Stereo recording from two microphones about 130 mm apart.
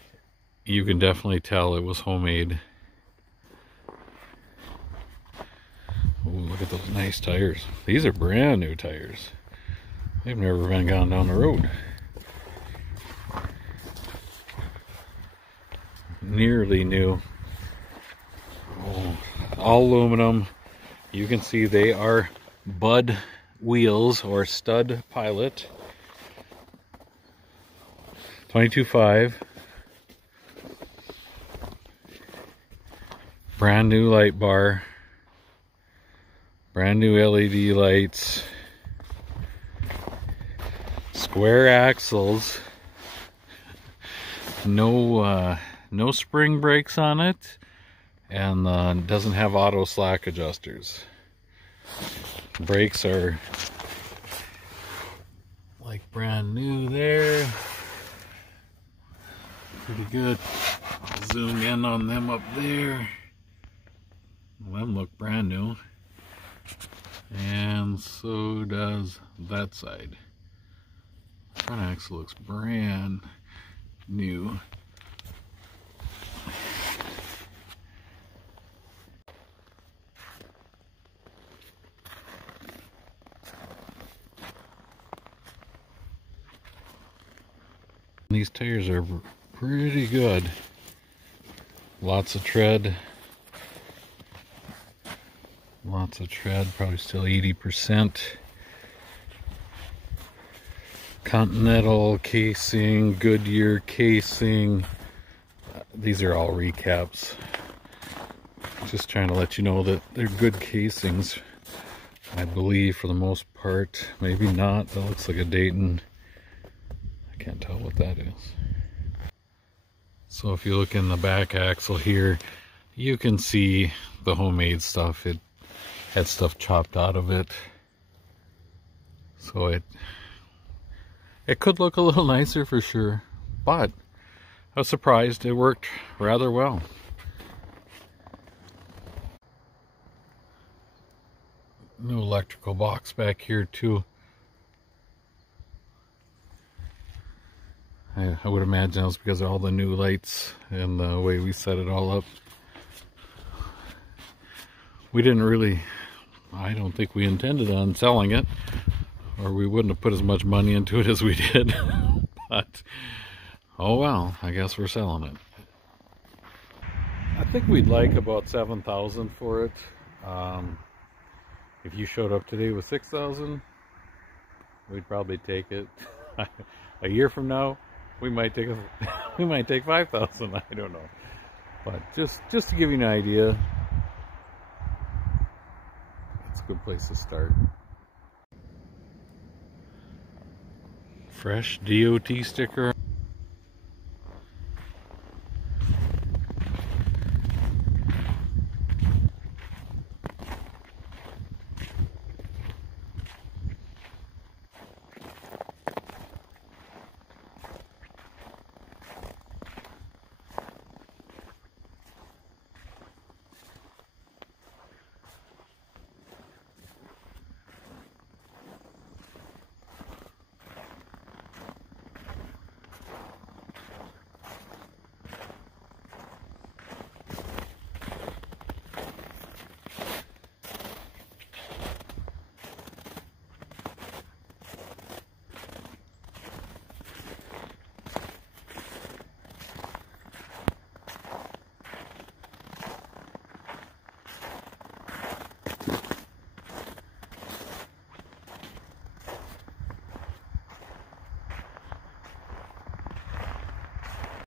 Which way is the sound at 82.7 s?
Centre (ahead or behind).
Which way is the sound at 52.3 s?
5° right (ahead or behind).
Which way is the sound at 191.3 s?
5° left (ahead or behind).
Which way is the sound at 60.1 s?
50° left (ahead or behind).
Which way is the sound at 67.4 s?
Centre (ahead or behind).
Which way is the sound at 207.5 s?
15° left (ahead or behind).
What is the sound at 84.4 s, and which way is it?
Walk, 15° left (ahead or behind).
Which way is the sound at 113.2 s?
20° left (ahead or behind).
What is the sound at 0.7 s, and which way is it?
Speech, 5° left (ahead or behind).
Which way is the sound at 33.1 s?
5° left (ahead or behind).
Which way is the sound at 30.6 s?
20° right (ahead or behind).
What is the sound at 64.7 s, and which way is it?
Speech, 15° left (ahead or behind).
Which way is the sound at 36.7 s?
5° left (ahead or behind).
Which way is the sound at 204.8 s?
10° left (ahead or behind).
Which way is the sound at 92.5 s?
10° right (ahead or behind).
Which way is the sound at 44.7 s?
Centre (ahead or behind).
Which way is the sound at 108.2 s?
10° left (ahead or behind).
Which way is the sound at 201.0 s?
5° left (ahead or behind).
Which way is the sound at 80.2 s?
15° left (ahead or behind).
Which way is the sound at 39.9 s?
20° right (ahead or behind).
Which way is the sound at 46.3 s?
10° left (ahead or behind).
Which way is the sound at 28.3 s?
5° left (ahead or behind).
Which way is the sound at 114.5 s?
10° left (ahead or behind).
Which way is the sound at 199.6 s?
5° left (ahead or behind).